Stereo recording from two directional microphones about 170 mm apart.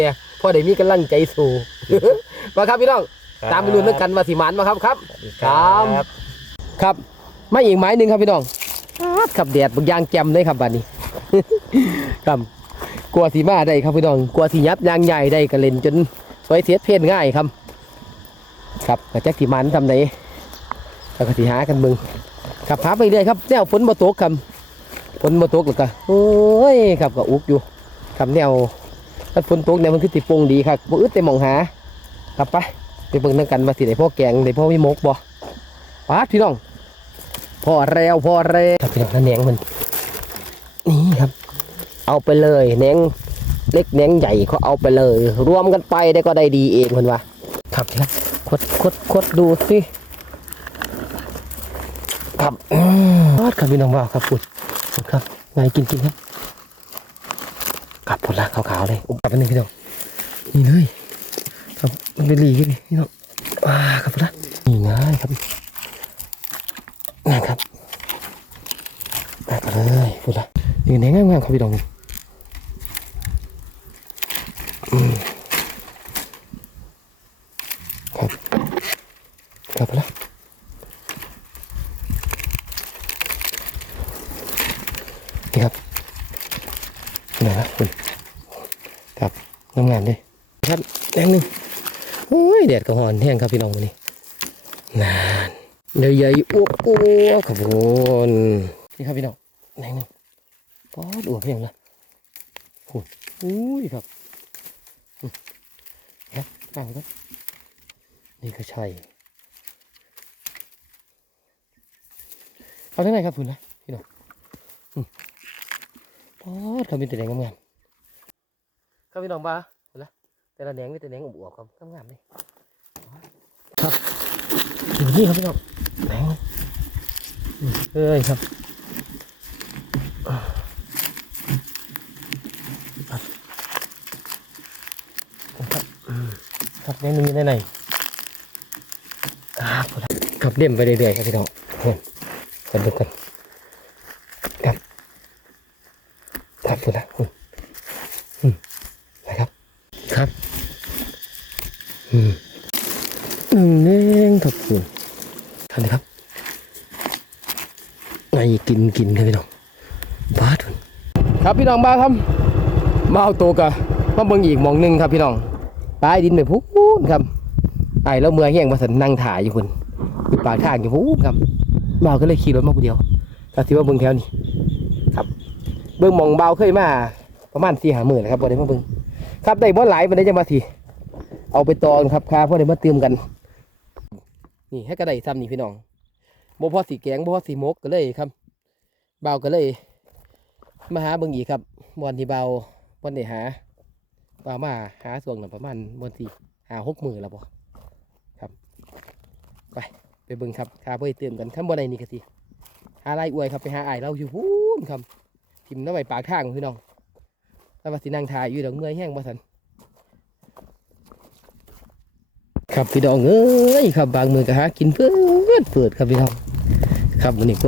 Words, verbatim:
พ่อได้มีกำลังใจสู้มาครับพี่น้องตามไปลุ้นกันว่าสิหมานมาครับครับครับครับมาอีกไม้หนึ่งครับพี่น้องขับแดดบางยางแจ่มเลยครับบ้านนี้ครับกลัวสีมาได้ครับพี่น้องกลัวสียับยางใหญ่ได้กระเล่นจนสวยเสียเพศง่ายครับครับกระแจกสีมันทำไหนแล้วก็สีหากันมึงขับพาไปเรื่อยครับแนวฝนมาตกครับฝนมาตกหรือก็โอ้ยครับก็อุกอยู่ครับแนวถ้าฝนตกเนี่ยมันคือติดโป่งดีครับบ่อึดแต่มองหาครับไปไปเบิ่งนั่งกันมาสิได้พ่อแกงได้พ่อวิมกบ่ป้าพี่น้องพ่อเร็วพ่อเร็วครับพี่น้องนั่นแหนงมันนี่ครับเอาไปเลยแหนงเล็กแหนงใหญ่เขาเอาไปเลยรวมกันไปได้ก็ได้ดีเองคนว่าครับครับคดคดคดดูสิครับครับพี่น้องว่าครับพูดครับไงกินกินครับกับผลละขาวๆเลยอุ้มกลับไปหนึ่งพี่น้องนี่เลยครับมันเป็นหลีกันนี่พี่น้องว้าครับผลละนี่ง่ายครับนะครับตัดเลยผลละนี่แหนงง่ายๆครับพี่น้องครับกลับไปแล้วนี่ครับนี่นะครับคุณครับงามๆดิครับแดงหนึ่งโอ้ยแดดกระหอนแห้งครับพี่น้องวันนี้นานใหญ่ๆอ้วกๆครับคุณนี่ครับพี่น้องแดงหนึ่งก็ดูเพียงละคุณอุ้ยครับครับฟังครับนี่ก็ใช่เอาได้ไหมครับคุณนะพี่น้องปอดเขาเป็นแต่แดงงามๆครับพี่น้องบ้าเห็นไหมแต่ละแดงเป็นแต่แดงอวบๆครับงามๆเลยครับนี่ครับพี่น้องแดงเอ้ยครับครับแดงนึงอยู่ในไหนครับครับเลี่ยมไปเรื่อยๆครับพี่น้องกันดูกันครับครับพูดละคุณอืมนะครับครับอืมหนึ่งเน่งครับคุณทำเลยครับไงกินกินครับพี่น้องบ้าทุนครับพี่น้องบ้าครับมาเอาตัวกันมาเบิ่งอีกมองหนึ่งครับพี่น้องปลายดินไปพูดครับไอ้แล้วเมื่อแห้งมาสันนั่งถ่ายอยู่คุณอยู่ปากทางอยู่พูดครับบ่าวก็เลยขี่รถมาคนเดียวก็ถือว่าเบิ่งแถวนี้ครับเบิ่งมองบ่าวเคยมาประมาณสี่หาหมื่นนะครับพอได้มาเบิ่งครับได้บ่หลายมันได้จังมาทีเอาไปตอนครับค่าพอได้มาเติมกันนี่ให้กระไดซ้ำนี่พี่น้องโบพอสีแกงโบพอสีมกก็เลยครับบ่าวก็เลยมาหาเบิ่งอีกครับวันที่บ่าววันไหนหาบ่าวมาหาส่วนหนึ่งประมาณวันที่หาหกหมื่นแล้วบ่ครับไปไปเบิ่งครับค่าเพื่อเติมกันข้ามบ่ได้นี่ก็ทีหาไรอวยครับไปหาไอ้เราอยู่พูนครับทิมน้ำใบปากทางพี่น้องแล้วมาสินั่งถ่ายอยู่เดี๋ยวเมื่อยแห้งมาสันครับพี่น้องเอ้ยครับบางมือก็หากินเพื่อเปิดครับพี่น้องครับวันนี้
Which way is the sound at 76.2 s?
90° left.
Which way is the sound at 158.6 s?
80° left.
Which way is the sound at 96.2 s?
90° left.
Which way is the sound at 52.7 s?
45° left (ahead or behind).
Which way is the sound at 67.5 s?
50° left (ahead or behind).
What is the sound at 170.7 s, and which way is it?
Speech, centre (ahead or behind).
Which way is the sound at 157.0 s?
50° left (ahead or behind).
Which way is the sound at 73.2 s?
85° left.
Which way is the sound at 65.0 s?
30° left (ahead or behind).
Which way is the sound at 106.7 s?
30° left (ahead or behind).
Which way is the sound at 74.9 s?
35° left (ahead or behind).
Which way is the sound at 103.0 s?
55° left (ahead or behind).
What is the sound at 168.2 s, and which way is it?
Speech, 15° left (ahead or behind).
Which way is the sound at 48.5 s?
5° left (ahead or behind).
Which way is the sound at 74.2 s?
55° left (ahead or behind).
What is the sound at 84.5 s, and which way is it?
Splinter, 60° left (ahead or behind).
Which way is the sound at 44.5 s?
10° left (ahead or behind).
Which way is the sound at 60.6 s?
90° left.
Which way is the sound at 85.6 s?
20° left (ahead or behind).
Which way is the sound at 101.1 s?
60° left (ahead or behind).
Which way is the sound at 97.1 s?
45° left (ahead or behind).